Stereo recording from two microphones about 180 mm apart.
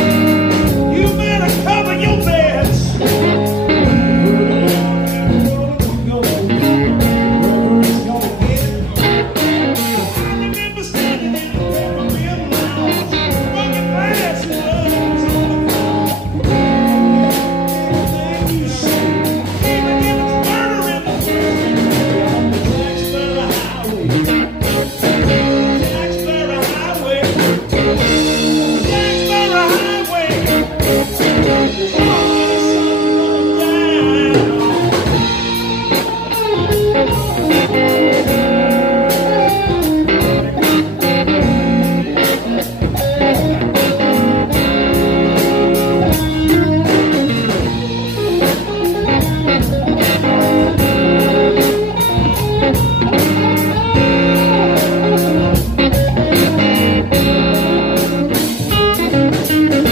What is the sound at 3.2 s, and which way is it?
Music, 35° right (ahead or behind).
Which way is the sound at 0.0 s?
35° right (ahead or behind).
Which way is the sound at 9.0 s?
40° right (ahead or behind).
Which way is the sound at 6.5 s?
40° right (ahead or behind).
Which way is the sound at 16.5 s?
35° right (ahead or behind).